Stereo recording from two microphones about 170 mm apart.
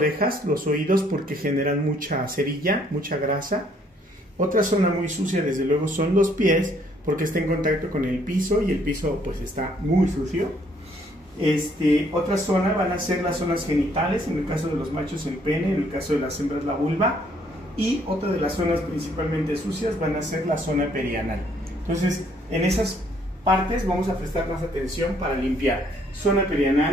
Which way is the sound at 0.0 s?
60° right (ahead or behind).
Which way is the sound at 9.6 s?
50° right (ahead or behind).